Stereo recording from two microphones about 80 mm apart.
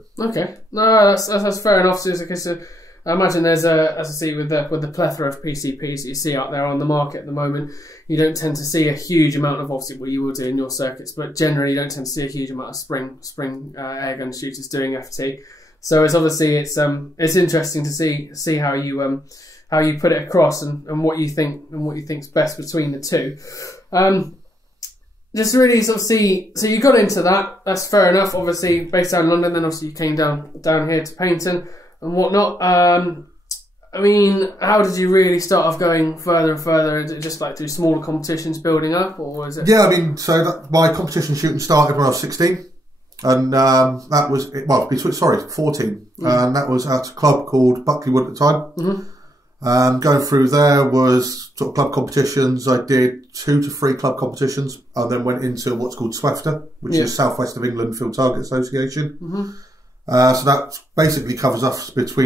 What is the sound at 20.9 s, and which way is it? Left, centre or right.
Speech, left.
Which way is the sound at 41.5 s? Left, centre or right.
Right.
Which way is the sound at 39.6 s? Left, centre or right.
Right.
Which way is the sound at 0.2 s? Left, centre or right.
Left.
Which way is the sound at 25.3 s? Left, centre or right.
Left.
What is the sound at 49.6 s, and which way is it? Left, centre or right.
Speech, right.